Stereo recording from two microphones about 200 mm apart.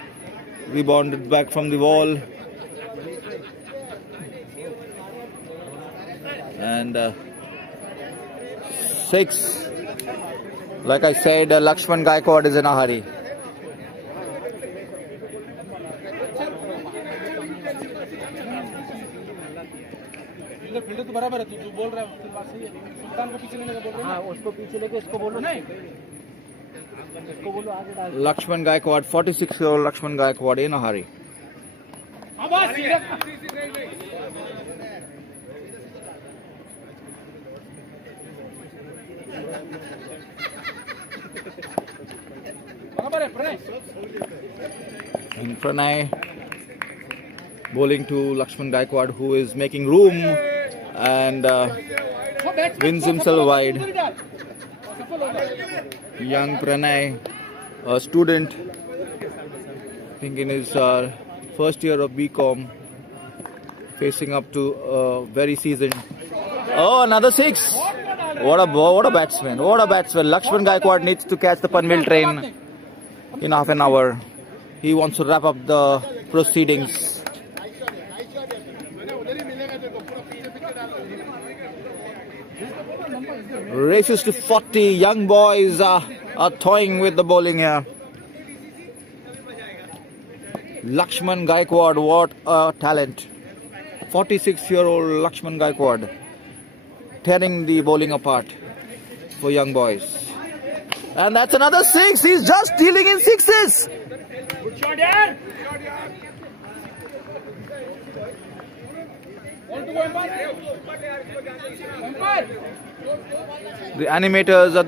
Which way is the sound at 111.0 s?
60° left (ahead or behind).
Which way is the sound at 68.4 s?
20° left (ahead or behind).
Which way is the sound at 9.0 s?
30° left (ahead or behind).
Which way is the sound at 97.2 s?
20° left (ahead or behind).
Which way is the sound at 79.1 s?
55° right (ahead or behind).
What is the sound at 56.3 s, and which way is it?
Speech, 45° left (ahead or behind).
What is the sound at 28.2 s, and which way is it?
Speech, 30° left (ahead or behind).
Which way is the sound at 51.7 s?
55° right (ahead or behind).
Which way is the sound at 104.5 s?
55° right (ahead or behind).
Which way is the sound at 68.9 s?
20° left (ahead or behind).